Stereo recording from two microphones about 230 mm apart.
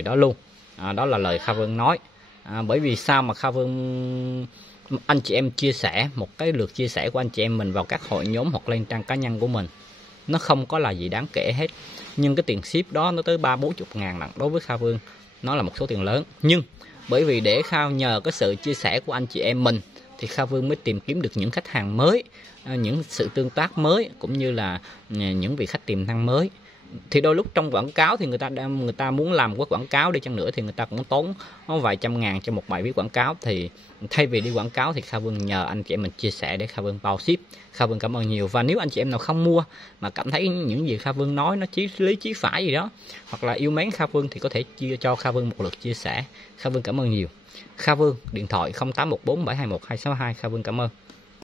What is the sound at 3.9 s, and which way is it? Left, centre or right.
Mantra, centre.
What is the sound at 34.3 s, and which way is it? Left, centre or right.
Speech, centre.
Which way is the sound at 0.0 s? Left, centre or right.
Centre.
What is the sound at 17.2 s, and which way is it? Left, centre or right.
Speech, centre.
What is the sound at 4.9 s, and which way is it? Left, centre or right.
Speech, centre.